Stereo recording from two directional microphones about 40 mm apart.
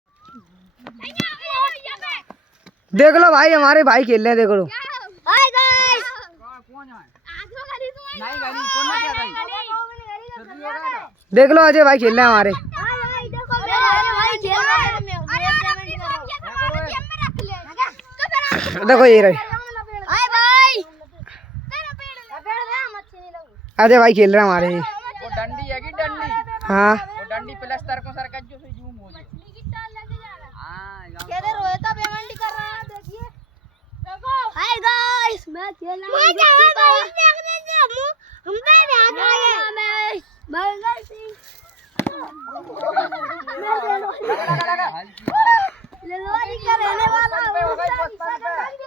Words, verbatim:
देख लो भाई हमारे भाई खेल रहे हैं, देख लो। हाय गाइस देख लो अजय भाई खेल रहे हैं हमारे। देखो ये रहे अजय भाई खेल रहे हैं हमारे। वो डंडी है कि डंडी? हाँ वो डंडी प्लास्टर को सरकत जो से जूम हो जाए। हां केदे रोए तो पेमेंट कर रहा है, देखिए देखो। हाय गाइस मैं खेल रहा हूं, हम पे ध्यान आए मैं मंगल सिंह ले लो, रहने वाला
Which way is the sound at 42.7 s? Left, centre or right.
Left.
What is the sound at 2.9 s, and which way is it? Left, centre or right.
Speech, centre.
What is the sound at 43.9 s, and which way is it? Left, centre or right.
Chatter, left.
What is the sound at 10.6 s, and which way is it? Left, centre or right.
Speech, centre.